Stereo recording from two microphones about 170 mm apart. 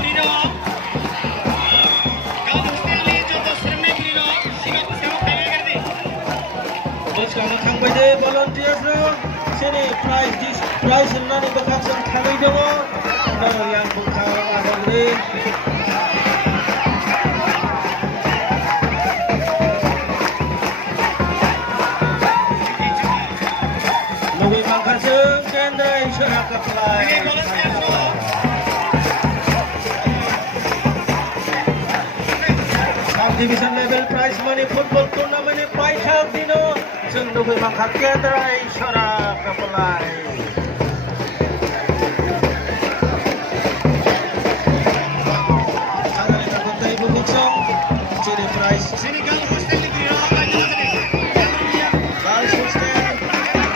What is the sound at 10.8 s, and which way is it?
Music, 40° right (ahead or behind).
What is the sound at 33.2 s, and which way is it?
Speech, 60° right (ahead or behind).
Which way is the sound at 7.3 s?
55° right (ahead or behind).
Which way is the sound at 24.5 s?
70° right (ahead or behind).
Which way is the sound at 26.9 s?
70° right (ahead or behind).